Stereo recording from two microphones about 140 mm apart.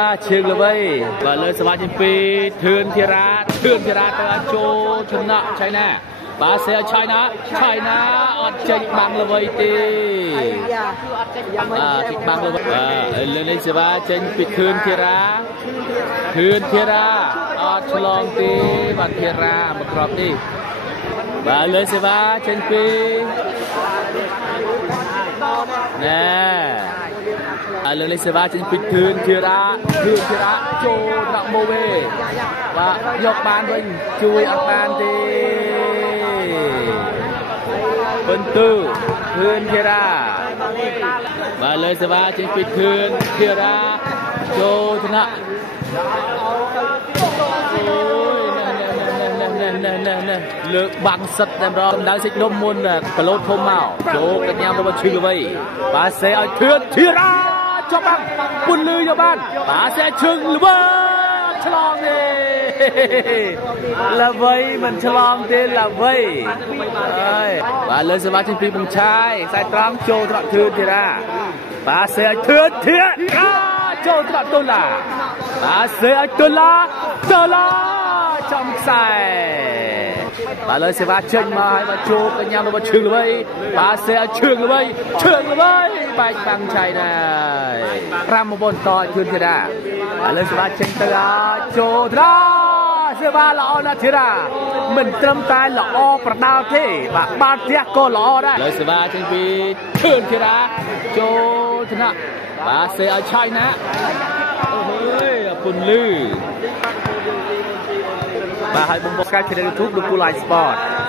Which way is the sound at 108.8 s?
25° left (ahead or behind).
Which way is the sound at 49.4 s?
30° left (ahead or behind).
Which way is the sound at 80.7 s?
25° left (ahead or behind).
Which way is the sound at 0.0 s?
30° left (ahead or behind).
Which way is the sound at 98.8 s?
45° left (ahead or behind).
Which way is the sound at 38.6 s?
30° left (ahead or behind).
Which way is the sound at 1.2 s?
65° left (ahead or behind).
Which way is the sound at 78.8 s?
25° left (ahead or behind).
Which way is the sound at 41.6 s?
50° left (ahead or behind).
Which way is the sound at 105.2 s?
45° left (ahead or behind).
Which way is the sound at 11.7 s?
40° left (ahead or behind).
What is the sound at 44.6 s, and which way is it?
Music, 35° left (ahead or behind).